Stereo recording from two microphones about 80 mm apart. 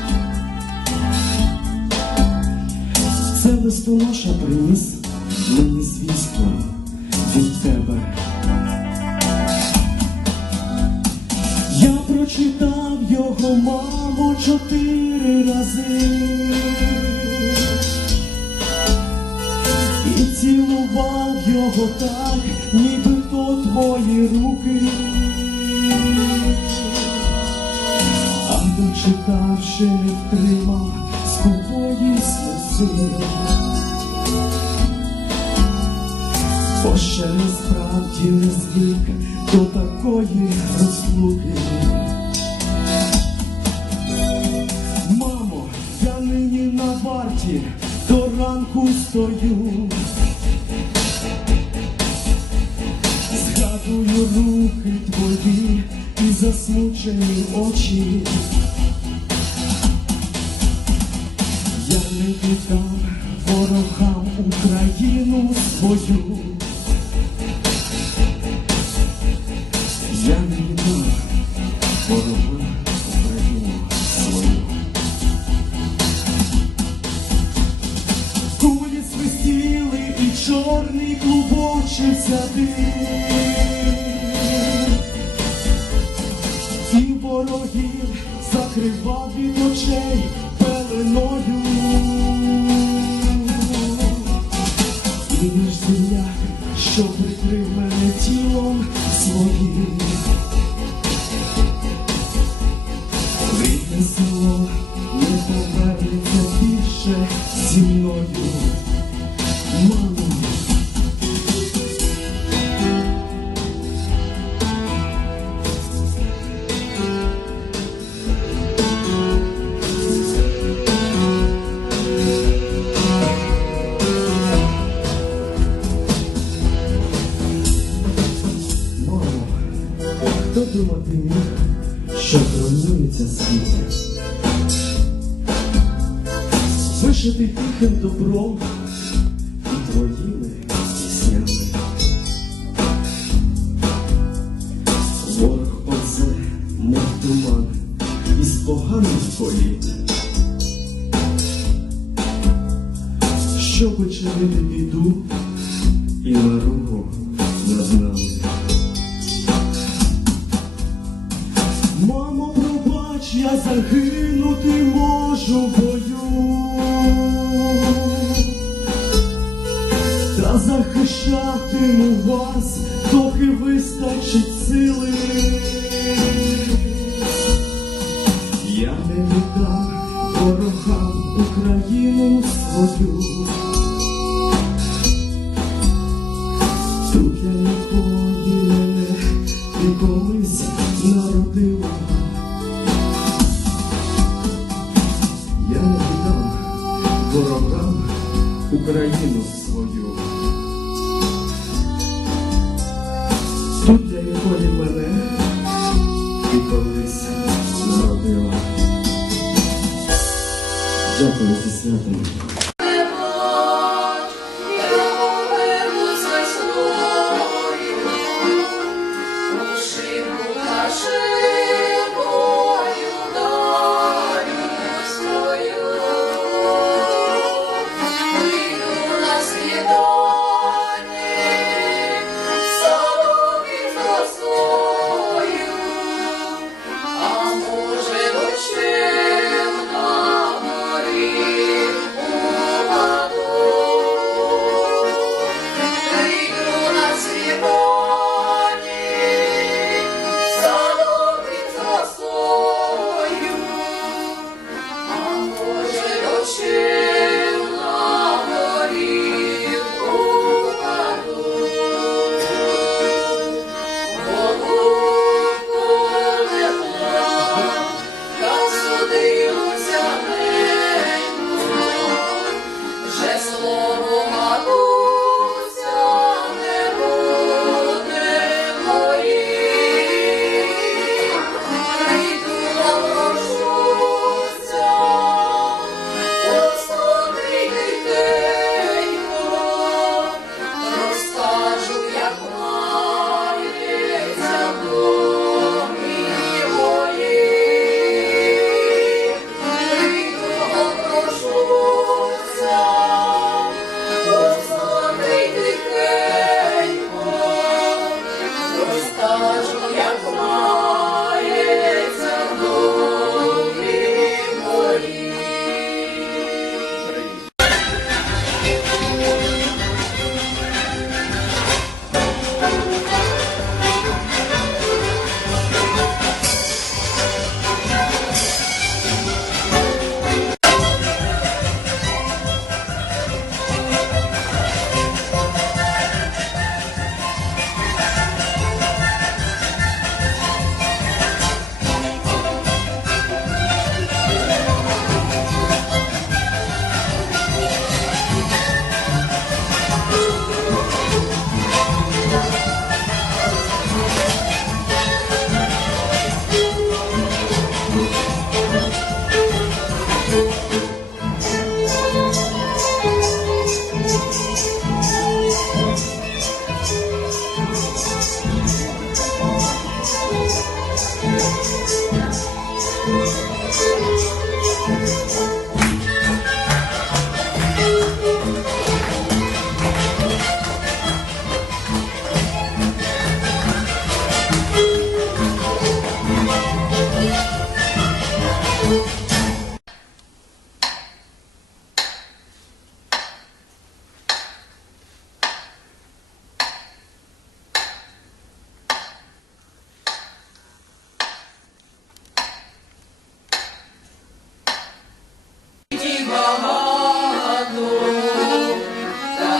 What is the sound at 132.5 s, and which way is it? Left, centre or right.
Music, centre.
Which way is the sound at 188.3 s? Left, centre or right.
Centre.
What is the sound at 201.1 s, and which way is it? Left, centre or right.
Music, centre.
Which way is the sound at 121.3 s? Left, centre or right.
Centre.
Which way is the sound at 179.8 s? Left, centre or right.
Centre.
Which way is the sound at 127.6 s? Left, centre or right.
Centre.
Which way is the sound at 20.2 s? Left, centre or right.
Centre.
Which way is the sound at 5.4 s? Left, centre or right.
Centre.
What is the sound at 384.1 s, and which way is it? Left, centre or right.
Music, centre.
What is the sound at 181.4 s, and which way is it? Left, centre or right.
Music, centre.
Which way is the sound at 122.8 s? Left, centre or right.
Centre.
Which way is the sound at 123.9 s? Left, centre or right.
Left.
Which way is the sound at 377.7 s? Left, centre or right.
Centre.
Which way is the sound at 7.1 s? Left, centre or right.
Centre.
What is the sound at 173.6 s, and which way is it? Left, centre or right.
Music, centre.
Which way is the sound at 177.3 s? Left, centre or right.
Centre.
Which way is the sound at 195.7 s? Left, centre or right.
Centre.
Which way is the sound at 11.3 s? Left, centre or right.
Centre.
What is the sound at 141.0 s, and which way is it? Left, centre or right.
Music, centre.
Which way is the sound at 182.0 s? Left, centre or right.
Centre.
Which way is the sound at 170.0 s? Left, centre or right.
Centre.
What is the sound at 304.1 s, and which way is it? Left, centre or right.
Music, centre.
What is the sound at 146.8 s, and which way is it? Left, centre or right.
Music, left.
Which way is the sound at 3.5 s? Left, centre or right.
Centre.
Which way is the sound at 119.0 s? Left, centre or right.
Left.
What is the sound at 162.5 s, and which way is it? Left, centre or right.
Music, centre.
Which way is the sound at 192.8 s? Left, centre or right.
Centre.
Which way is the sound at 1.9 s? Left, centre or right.
Centre.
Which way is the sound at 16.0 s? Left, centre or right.
Centre.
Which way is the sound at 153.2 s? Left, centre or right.
Centre.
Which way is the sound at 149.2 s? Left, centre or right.
Centre.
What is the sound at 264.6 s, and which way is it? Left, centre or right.
Music, centre.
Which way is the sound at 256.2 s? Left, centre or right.
Centre.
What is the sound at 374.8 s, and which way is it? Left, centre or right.
Music, centre.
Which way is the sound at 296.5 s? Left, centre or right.
Centre.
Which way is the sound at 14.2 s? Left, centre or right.
Centre.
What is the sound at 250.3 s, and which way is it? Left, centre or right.
Music, centre.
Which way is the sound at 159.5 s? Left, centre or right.
Centre.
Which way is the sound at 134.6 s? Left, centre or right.
Centre.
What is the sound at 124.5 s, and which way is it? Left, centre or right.
Music, centre.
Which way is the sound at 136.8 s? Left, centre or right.
Centre.